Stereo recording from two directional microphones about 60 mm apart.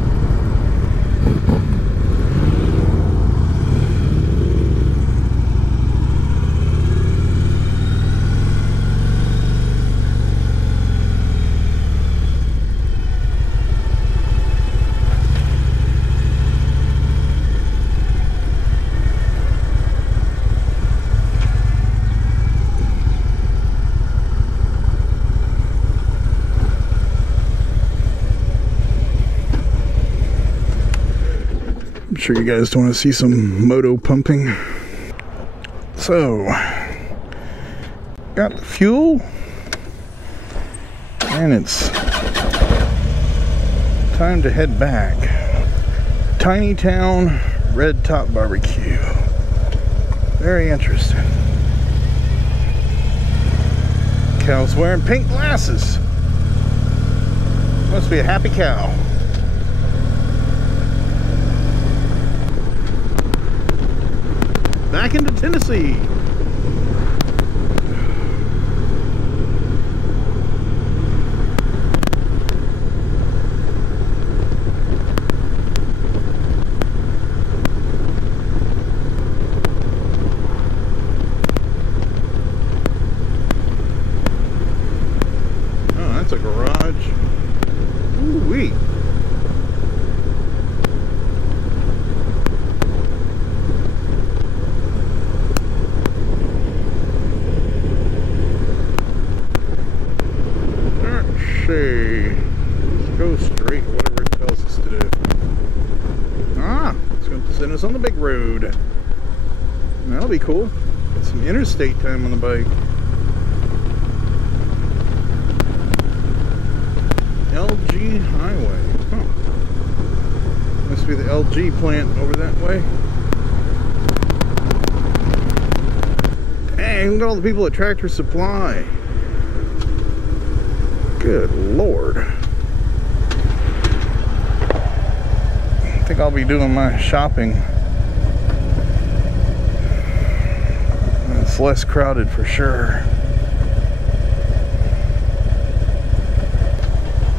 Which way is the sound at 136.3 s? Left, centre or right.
Centre.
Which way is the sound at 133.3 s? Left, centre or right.
Left.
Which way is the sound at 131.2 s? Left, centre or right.
Centre.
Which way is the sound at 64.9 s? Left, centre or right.
Centre.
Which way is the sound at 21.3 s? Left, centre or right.
Left.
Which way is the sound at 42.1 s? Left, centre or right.
Left.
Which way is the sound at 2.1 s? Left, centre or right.
Left.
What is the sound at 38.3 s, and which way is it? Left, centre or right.
Speech, centre.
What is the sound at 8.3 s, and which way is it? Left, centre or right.
Vehicle, left.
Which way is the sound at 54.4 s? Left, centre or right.
Centre.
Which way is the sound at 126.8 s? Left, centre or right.
Centre.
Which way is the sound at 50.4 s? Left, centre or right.
Centre.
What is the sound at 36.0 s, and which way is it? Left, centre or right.
Speech, centre.